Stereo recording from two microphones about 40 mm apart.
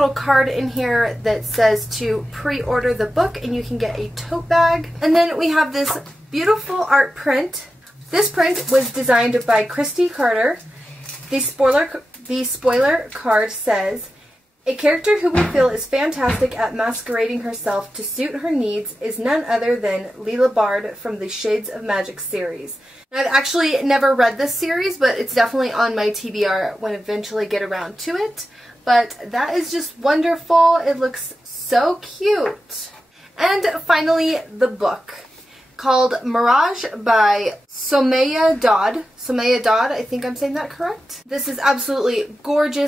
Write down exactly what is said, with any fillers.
little card in here that says to pre-order the book and you can get a tote bag. And then we have this beautiful art print. This print was designed by Christy Carter. The spoiler, the spoiler card says, a character who we feel is fantastic at masquerading herself to suit her needs is none other than Leela Bard from the Shades of Magic series. I've actually never read this series, but it's definitely on my T B R when I eventually get around to it. But that is just wonderful. It looks so cute. And finally, the book called Mirage by Somaya Dodd. Somaya Dodd, I think I'm saying that correct. This is absolutely gorgeous.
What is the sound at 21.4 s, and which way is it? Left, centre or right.
A woman's voice, centre.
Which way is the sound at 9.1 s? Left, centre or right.
Right.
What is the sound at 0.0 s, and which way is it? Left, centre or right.
A woman's voice, centre.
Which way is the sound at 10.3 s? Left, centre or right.
Right.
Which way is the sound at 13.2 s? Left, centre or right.
Right.